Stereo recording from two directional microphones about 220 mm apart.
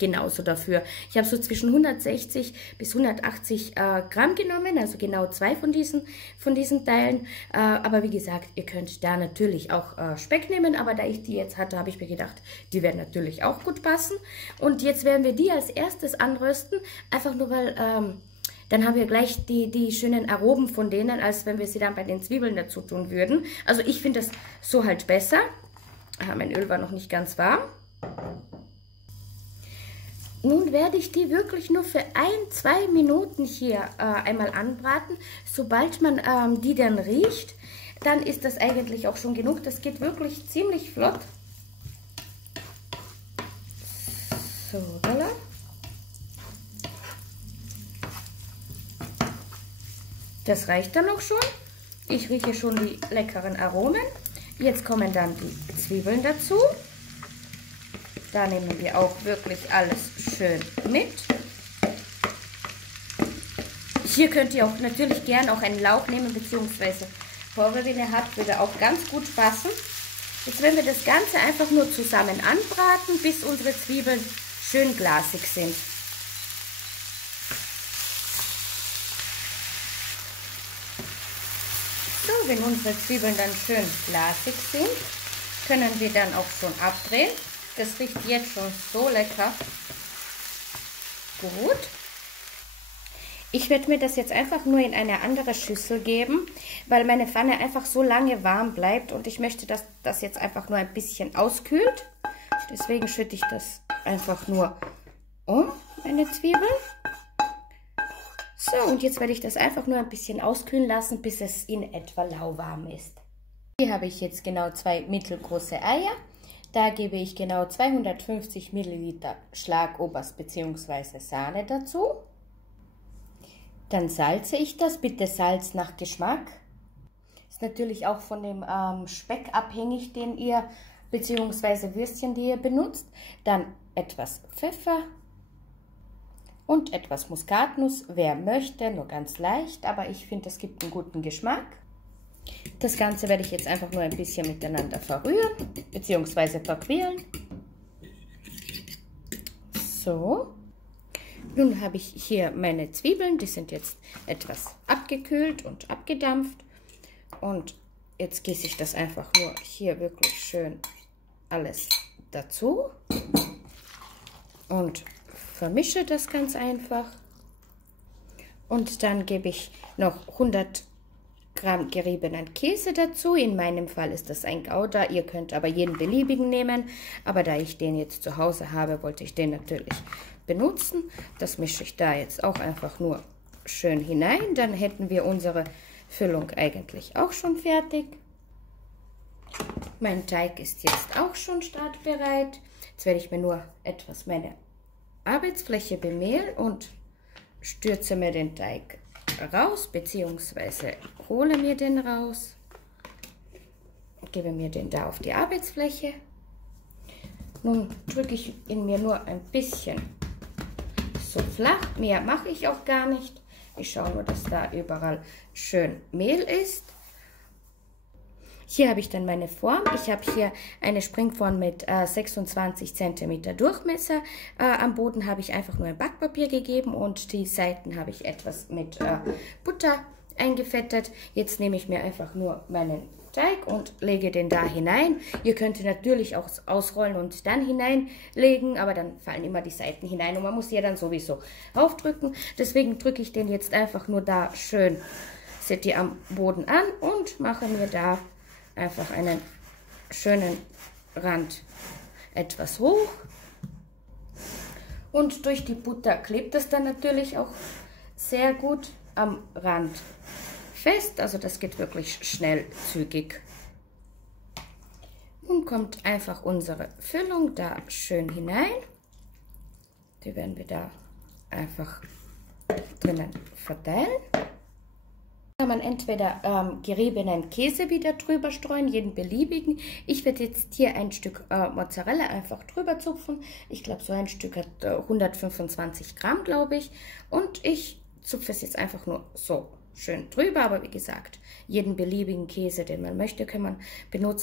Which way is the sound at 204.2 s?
50° left (ahead or behind).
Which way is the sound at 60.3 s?
50° left (ahead or behind).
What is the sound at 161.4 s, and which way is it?
Cutlery, 35° left (ahead or behind).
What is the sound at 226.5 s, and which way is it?
A woman's voice, 45° left (ahead or behind).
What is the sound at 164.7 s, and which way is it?
A woman's voice, 40° left (ahead or behind).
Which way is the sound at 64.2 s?
50° left (ahead or behind).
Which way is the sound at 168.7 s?
35° left (ahead or behind).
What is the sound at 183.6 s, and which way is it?
Speech, 40° left (ahead or behind).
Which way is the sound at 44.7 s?
50° left (ahead or behind).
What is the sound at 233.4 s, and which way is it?
A woman's voice, 45° left (ahead or behind).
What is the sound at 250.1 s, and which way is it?
A woman's voice, 50° left (ahead or behind).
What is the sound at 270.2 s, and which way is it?
A woman's voice, 55° left (ahead or behind).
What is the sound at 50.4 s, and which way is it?
Speech, 50° left (ahead or behind).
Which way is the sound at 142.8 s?
30° left (ahead or behind).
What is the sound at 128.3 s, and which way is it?
A woman's voice, centre (ahead or behind).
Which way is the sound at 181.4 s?
40° left (ahead or behind).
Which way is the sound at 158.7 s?
35° left (ahead or behind).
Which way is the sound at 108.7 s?
35° left (ahead or behind).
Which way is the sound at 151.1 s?
35° left (ahead or behind).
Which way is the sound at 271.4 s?
50° left (ahead or behind).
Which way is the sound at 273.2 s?
50° left (ahead or behind).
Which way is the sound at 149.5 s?
30° left (ahead or behind).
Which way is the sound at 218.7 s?
35° left (ahead or behind).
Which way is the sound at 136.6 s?
25° left (ahead or behind).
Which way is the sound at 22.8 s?
50° left (ahead or behind).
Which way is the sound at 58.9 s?
50° left (ahead or behind).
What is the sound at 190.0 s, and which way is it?
Speech, 50° left (ahead or behind).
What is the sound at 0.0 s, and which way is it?
A woman's voice, 50° left (ahead or behind).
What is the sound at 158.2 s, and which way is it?
Speech, 35° left (ahead or behind).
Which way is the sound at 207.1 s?
50° left (ahead or behind).